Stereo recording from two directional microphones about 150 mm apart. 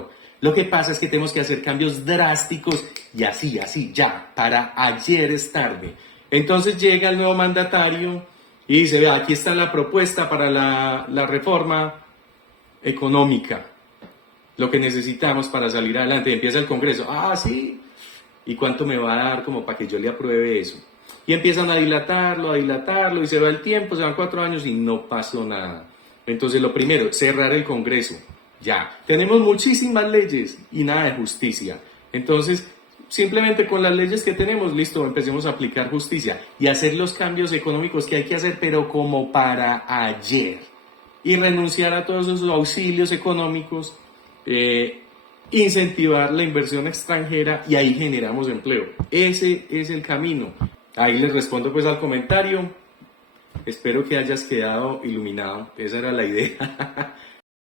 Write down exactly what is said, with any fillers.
Lo que pasa es que tenemos que hacer cambios drásticos y así, así, ya, para ayer es tarde. Entonces llega el nuevo mandatario y dice, vea, aquí está la propuesta para la, la reforma económica, lo que necesitamos para salir adelante. Y empieza el Congreso, ah, sí, ¿y cuánto me va a dar como para que yo le apruebe eso? Y empiezan a dilatarlo, a dilatarlo, y se va el tiempo, se van cuatro años y no pasó nada. Entonces lo primero, cerrar el Congreso. Ya, tenemos muchísimas leyes y nada de justicia. Entonces, simplemente con las leyes que tenemos, listo, empecemos a aplicar justicia y hacer los cambios económicos que hay que hacer, pero como para ayer. Y renunciar a todos esos auxilios económicos, eh, incentivar la inversión extranjera y ahí generamos empleo. Ese es el camino. Ahí les respondo pues al comentario. Espero que hayas quedado iluminado. Esa era la idea.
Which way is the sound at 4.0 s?
30° left (ahead or behind).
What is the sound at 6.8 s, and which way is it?
Speech, 35° left (ahead or behind).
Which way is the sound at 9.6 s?
40° left (ahead or behind).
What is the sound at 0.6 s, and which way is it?
Speech, 35° left (ahead or behind).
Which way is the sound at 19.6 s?
30° left (ahead or behind).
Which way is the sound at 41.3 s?
35° left (ahead or behind).